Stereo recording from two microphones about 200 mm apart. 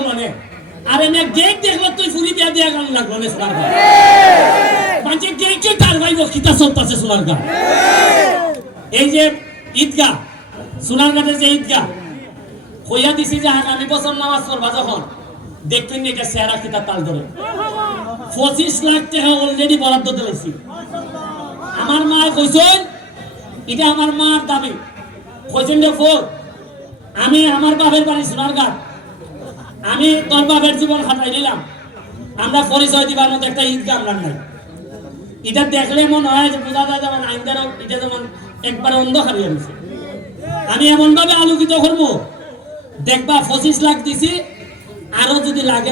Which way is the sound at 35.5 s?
30° right (ahead or behind).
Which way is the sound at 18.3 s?
30° right (ahead or behind).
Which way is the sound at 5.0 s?
30° right (ahead or behind).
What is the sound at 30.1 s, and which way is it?
A man's voice, 30° right (ahead or behind).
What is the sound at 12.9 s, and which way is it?
Speech, 30° right (ahead or behind).